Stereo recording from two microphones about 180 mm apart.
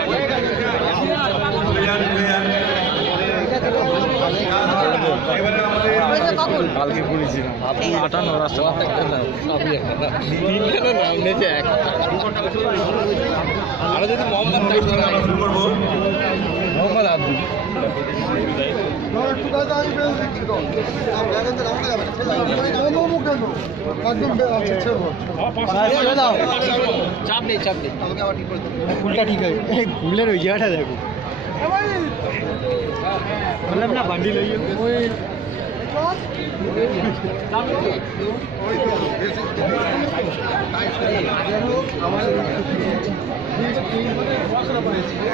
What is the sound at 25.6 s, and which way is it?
Speech, 20° left (ahead or behind).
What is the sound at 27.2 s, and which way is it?
Speech, 50° left (ahead or behind).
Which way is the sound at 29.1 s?
35° left (ahead or behind).